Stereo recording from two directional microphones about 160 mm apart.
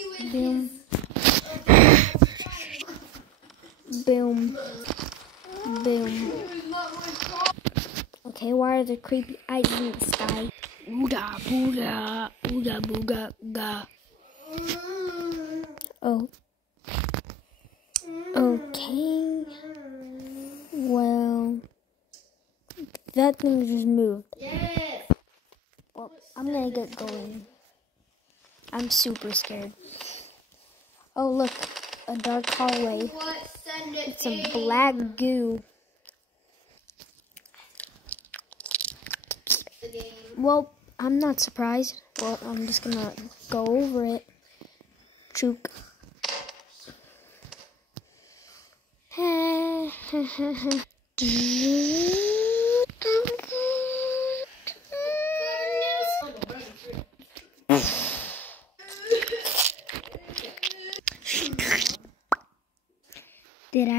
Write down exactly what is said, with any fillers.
Boom. Boom. Boom. Okay, why are there creepy eyes in the sky? Ooga booga, ooga booga ga. Oh. Okay. Well, that thing just moved. Yes. Well, I'm gonna get going. I'm super scared. Oh, look, a dark hallway. It's a black goo. Well, I'm not surprised. Well, I'm just gonna go over it. Chook. Did I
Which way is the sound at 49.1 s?
15° left (ahead or behind).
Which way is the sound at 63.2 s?
15° left (ahead or behind).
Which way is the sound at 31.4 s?
Centre (ahead or behind).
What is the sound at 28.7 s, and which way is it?
Speech, centre (ahead or behind).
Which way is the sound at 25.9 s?
30° left (ahead or behind).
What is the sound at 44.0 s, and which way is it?
A child's voice, 20° left (ahead or behind).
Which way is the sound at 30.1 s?
40° left (ahead or behind).